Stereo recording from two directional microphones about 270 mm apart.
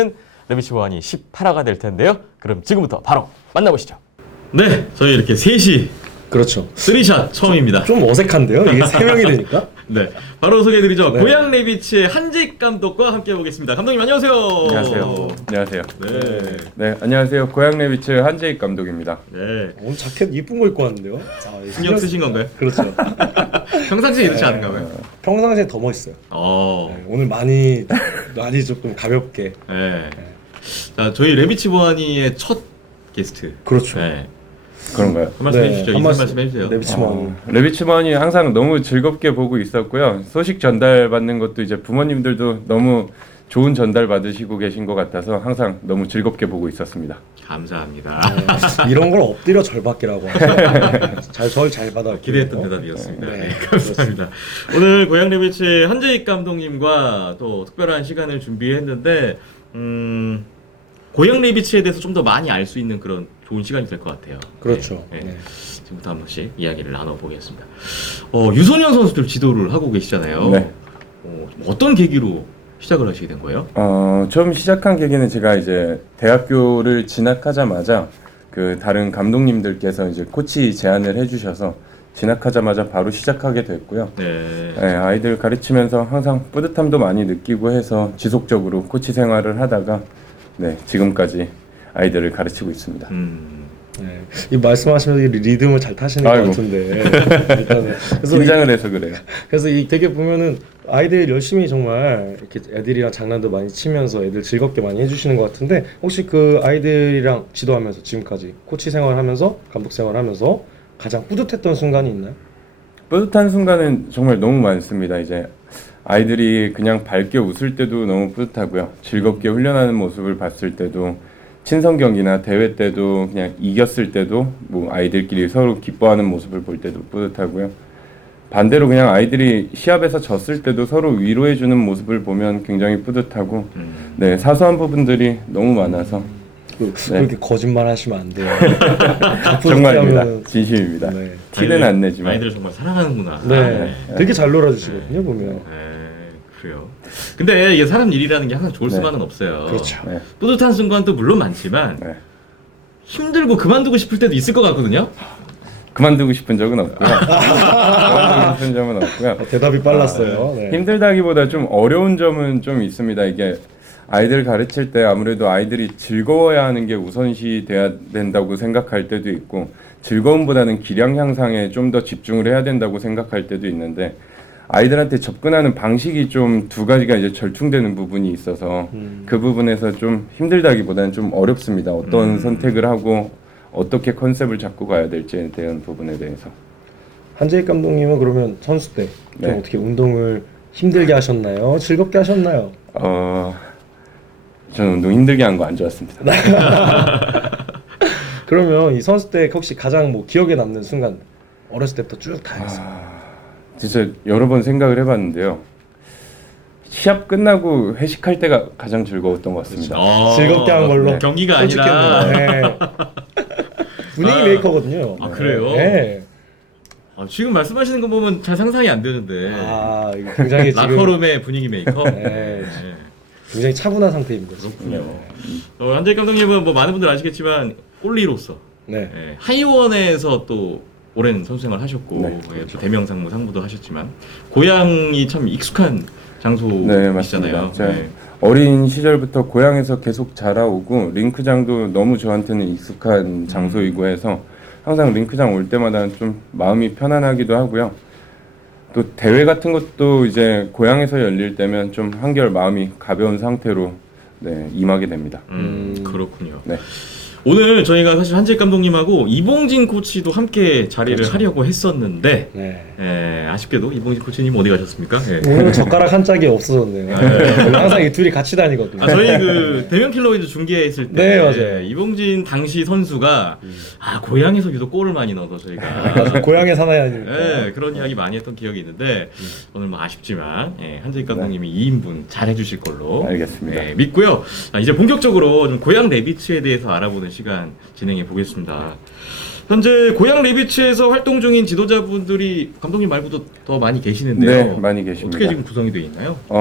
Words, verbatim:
레비치원이 십팔 화가 될 텐데요. 그럼 지금부터 바로 만나보시죠. 네, 저희 이렇게 셋이 그렇죠. 쓰리샷 처음입니다. 좀, 좀 어색한데요? 이게 세 명이 되니까? 네, 바로 소개해드리죠. 네. 고양 레비치의 한직 감독과 함께 해보겠습니다. 감독님 안녕하세요. 안녕하세요. 안녕하세요. 네, 네 안녕하세요. 고양 레비치 한직 감독입니다. 네. 오늘 자켓 이쁜 거 입고 왔는데요? 아, 신경 쓰신 건가요? 그렇죠. 평상시에 이렇지 네. 않은가요? 평상시에 더 멋있어요. 어. 네, 오늘 많이 많이 조금 가볍게. 네. 네. 자, 저희 레비치 보안이의 첫 게스트. 그렇죠. 네. 그런가요? 한 말씀 네, 해주시죠. 인사 말씀 해주세요. 레비치만. 어, 레비치만이 항상 너무 즐겁게 보고 있었고요. 소식 전달 받는 것도 이제 부모님들도 너무 좋은 전달 받으시고 계신 것 같아서 항상 너무 즐겁게 보고 있었습니다. 감사합니다. 네, 이런 걸 엎드려 절받기라고 잘 절 잘 받아 기대했던 대답이었습니다. 네, 네, 감사합니다. 오늘 고양 레비치 한재익 감독님과 또 특별한 시간을 준비했는데 음, 고양 레비치에 대해서 좀 더 많이 알 수 있는 그런 좋은 시간이 될 것 같아요. 그렇죠. 네, 네. 네. 지금부터 한 번씩 이야기를 나눠보겠습니다. 어, 유소년 선수들 지도를 하고 계시잖아요. 네. 어, 어떤 계기로 시작을 하시게 된 거예요? 어, 처음 시작한 계기는 제가 이제 대학교를 진학하자마자 그 다른 감독님들께서 이제 코치 제안을 해주셔서 진학하자마자 바로 시작하게 됐고요. 네. 네, 아이들 가르치면서 항상 뿌듯함도 많이 느끼고 해서 지속적으로 코치 생활을 하다가 네, 지금까지 아이들을 가르치고 있습니다. 음. 네, 이 말씀하시면서 리듬을 잘 타시는 아이고. 것 같은데 그래서 긴장을 해서 그래요. 그래서 이 되게 보면은 아이들이 열심히 정말 이렇게 애들이랑 장난도 많이 치면서 애들 즐겁게 많이 해주시는 것 같은데 혹시 그 아이들이랑 지도하면서 지금까지 코치 생활하면서 감독 생활하면서 가장 뿌듯했던 순간이 있나요? 뿌듯한 순간은 정말 너무 많습니다. 이제 아이들이 그냥 밝게 웃을 때도 너무 뿌듯하고요. 즐겁게 훈련하는 모습을 봤을 때도 친선 경기나 대회 때도 그냥 이겼을 때도 뭐 아이들끼리 서로 기뻐하는 모습을 볼 때도 뿌듯하고요. 반대로 그냥 아이들이 시합에서 졌을 때도 서로 위로해주는 모습을 보면 굉장히 뿌듯하고 음. 네 사소한 부분들이 너무 많아서 그, 네. 그렇게 거짓말 하시면 안 돼요. 정말입니다. 진심입니다. 네. 티는 아이들, 안 내지만 아이들을 정말 사랑하는구나. 네. 네. 되게 잘 놀아주시거든요. 네. 보면. 네. 그래요. 근데 이게 사람 일이라는 게 항상 좋을 네. 수만은 없어요. 그렇죠. 네. 뿌듯한 순간도 물론 많지만 네. 힘들고 그만두고 싶을 때도 있을 것 같거든요. 그만두고 싶은 적은 없고요. 그만두고 싶은 점은 없고요. 어, 대답이 빨랐어요. 아, 네. 힘들다기보다 좀 어려운 점은 좀 있습니다. 이게 아이들 가르칠 때 아무래도 아이들이 즐거워야 하는 게 우선시 돼야 된다고 생각할 때도 있고 즐거움보다는 기량 향상에 좀 더 집중을 해야 된다고 생각할 때도 있는데 아이들한테 접근하는 방식이 좀 두 가지가 이제 절충되는 부분이 있어서 음. 그 부분에서 좀 힘들다기보다는 좀 어렵습니다. 어떤 음. 선택을 하고 어떻게 컨셉을 잡고 가야 될지에 대한 부분에 대해서. 한재익 감독님은 그러면 선수 때 좀 네. 어떻게 운동을 힘들게 하셨나요? 즐겁게 하셨나요? 어, 저는 운동 힘들게 한 거 안 좋았습니다. 그러면 이 선수 때 혹시 가장 뭐 기억에 남는 순간 어렸을 때부터 쭉 다 했어요? 아... 진짜 여러 번 생각을 해봤는데요. 시합 끝나고 회식할 때가 가장 즐거웠던 것 같습니다. 아, 즐겁게 한 걸로 네. 경기가 아니라 네. 분위기 아, 메이커거든요. 아 그래요? 네. 아, 지금 말씀하시는 거 보면 잘 상상이 안 되는데. 아 굉장히 지금 라커룸의 분위기 메이커. 네. 네. 굉장히 차분한 상태입니다. 그렇군요. 네. 어, 한재익 감독님은 뭐 많은 분들 아시겠지만 골리로서 네. 네. 하이원에서 또 오랜 선수생활 하셨고 네, 그렇죠. 대명상무 상무도 하셨지만 고향이 참 익숙한 장소이시잖아요. 네, 네. 어린 시절부터 고향에서 계속 자라오고 링크장도 너무 저한테는 익숙한 장소이고 해서 항상 링크장 올 때마다 좀 마음이 편안하기도 하고요. 또 대회 같은 것도 이제 고향에서 열릴 때면 좀 한결 마음이 가벼운 상태로 네, 임하게 됩니다. 음, 그렇군요. 네. 오늘 저희가 사실 한재익 감독님하고 이봉진 코치도 함께 자리를 그렇죠. 하려고 했었는데 네. 에, 아쉽게도 이봉진 코치님 어디 가셨습니까? 네. 오늘 젓가락 한 짝이 없어졌네요. 아, 네. 항상 이 둘이 같이 다니거든요. 아, 저희 그 대면 킬러웨이즈 중계했을 때 네, 맞아요. 이봉진 당시 선수가 음. 아 고향에서 유독 골을 많이 넣어서 저희가 고향의 사나이 아닙니까? 네, 그런 이야기 많이 했던 기억이 있는데 음. 오늘 뭐 아쉽지만 예, 한재익 감독님이 네. 이 인분 잘 해주실 걸로 알겠습니다. 예, 믿고요. 자, 이제 본격적으로 좀 고양 레비치에 대해서 알아보는 시간 진행해 보겠습니다. 현재 고양 레비치에서 활동 중인 지도자분들이 감독님 말고도 더 많이 계시는데요. 네, 많이 계십니다. 어떻게 지금 구성이 되어 있나요? 어...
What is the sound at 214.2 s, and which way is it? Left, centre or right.
Speech, right.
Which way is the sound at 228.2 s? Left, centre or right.
Left.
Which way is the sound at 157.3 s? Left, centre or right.
Right.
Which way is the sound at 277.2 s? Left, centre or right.
Left.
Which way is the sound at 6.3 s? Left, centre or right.
Right.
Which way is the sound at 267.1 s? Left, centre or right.
Left.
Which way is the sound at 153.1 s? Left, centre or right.
Left.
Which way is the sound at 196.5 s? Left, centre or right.
Left.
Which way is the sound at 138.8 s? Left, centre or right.
Left.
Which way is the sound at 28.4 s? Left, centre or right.
Right.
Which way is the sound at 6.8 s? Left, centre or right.
Left.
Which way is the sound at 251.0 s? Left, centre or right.
Centre.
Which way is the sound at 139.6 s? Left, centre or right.
Centre.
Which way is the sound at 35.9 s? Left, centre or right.
Left.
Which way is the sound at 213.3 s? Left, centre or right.
Right.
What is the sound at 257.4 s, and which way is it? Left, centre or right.
A man's voice, left.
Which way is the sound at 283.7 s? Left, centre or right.
Left.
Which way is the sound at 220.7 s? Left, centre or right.
Left.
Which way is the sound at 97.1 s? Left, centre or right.
Centre.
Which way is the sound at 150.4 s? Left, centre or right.
Left.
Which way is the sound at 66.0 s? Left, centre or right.
Left.